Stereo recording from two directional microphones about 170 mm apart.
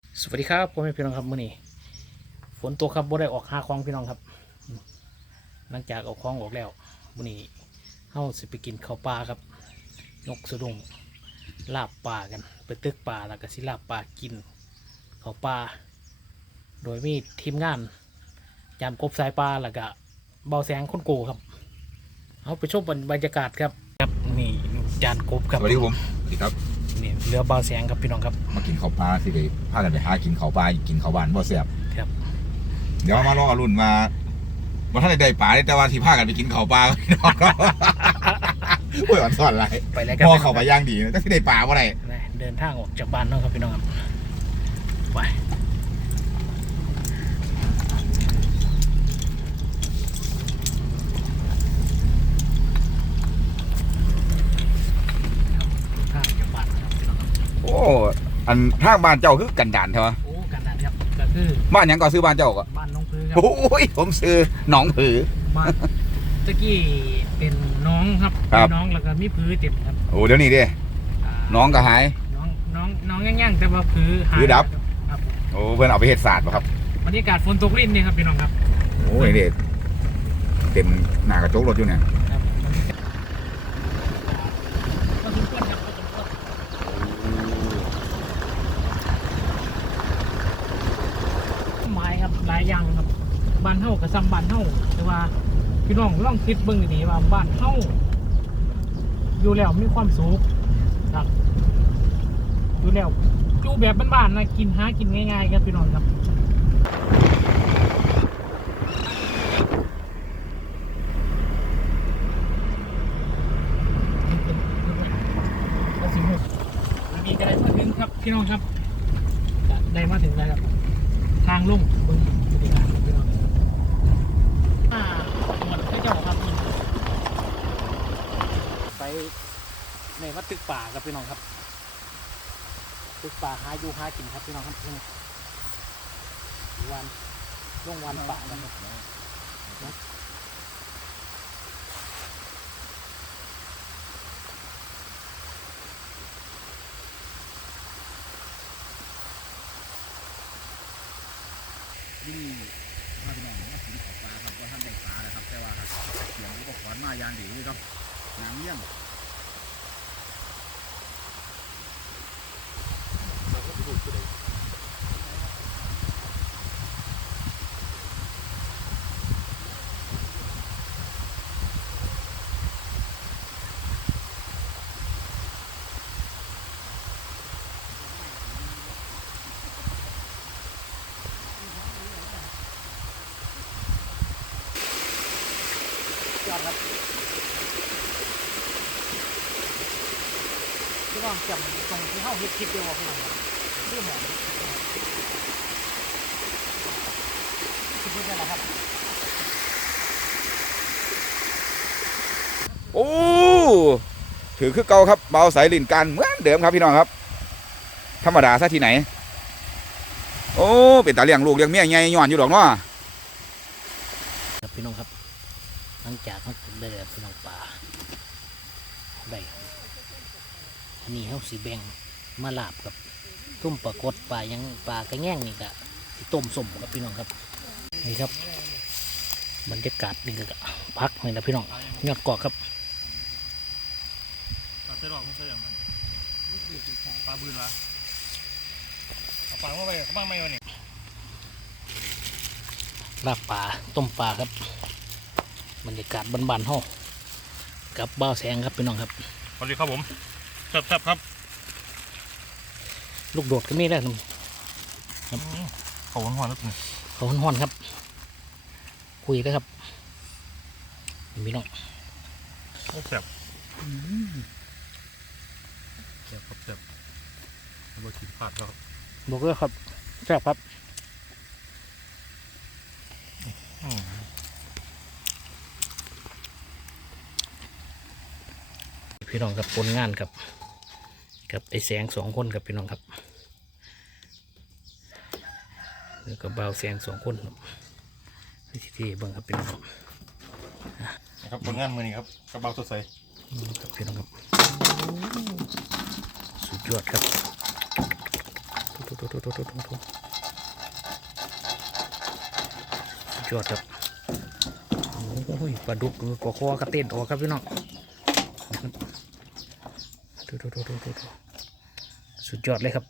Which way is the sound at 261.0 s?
Centre (ahead or behind).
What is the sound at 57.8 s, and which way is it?
Speech, 10° left (ahead or behind).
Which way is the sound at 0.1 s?
5° right (ahead or behind).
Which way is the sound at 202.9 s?
Centre (ahead or behind).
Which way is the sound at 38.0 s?
20° right (ahead or behind).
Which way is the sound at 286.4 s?
5° right (ahead or behind).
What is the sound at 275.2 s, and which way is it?
Biting, 5° left (ahead or behind).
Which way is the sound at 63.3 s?
5° right (ahead or behind).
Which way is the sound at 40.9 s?
85° right.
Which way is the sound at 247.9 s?
Centre (ahead or behind).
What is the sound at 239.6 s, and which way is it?
Speech, 55° right (ahead or behind).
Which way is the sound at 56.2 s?
65° right (ahead or behind).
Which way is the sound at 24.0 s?
20° right (ahead or behind).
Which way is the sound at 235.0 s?
30° right (ahead or behind).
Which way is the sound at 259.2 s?
Centre (ahead or behind).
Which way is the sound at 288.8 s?
10° right (ahead or behind).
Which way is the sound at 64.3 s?
15° left (ahead or behind).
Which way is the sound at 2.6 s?
5° right (ahead or behind).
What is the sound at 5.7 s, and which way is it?
Speech, 10° right (ahead or behind).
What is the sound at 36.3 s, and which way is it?
Speech, 80° right.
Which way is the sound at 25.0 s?
20° right (ahead or behind).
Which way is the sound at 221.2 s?
5° right (ahead or behind).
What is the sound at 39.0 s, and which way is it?
Speech, 15° right (ahead or behind).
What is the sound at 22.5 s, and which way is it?
Speech, 5° right (ahead or behind).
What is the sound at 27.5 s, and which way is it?
Speech, 20° right (ahead or behind).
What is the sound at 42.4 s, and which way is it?
Speech, 15° right (ahead or behind).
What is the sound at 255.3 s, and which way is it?
Speech, centre (ahead or behind).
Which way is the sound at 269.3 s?
5° left (ahead or behind).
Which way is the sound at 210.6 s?
Centre (ahead or behind).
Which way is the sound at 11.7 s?
5° right (ahead or behind).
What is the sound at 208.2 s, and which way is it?
Speech, 5° right (ahead or behind).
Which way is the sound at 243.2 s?
Centre (ahead or behind).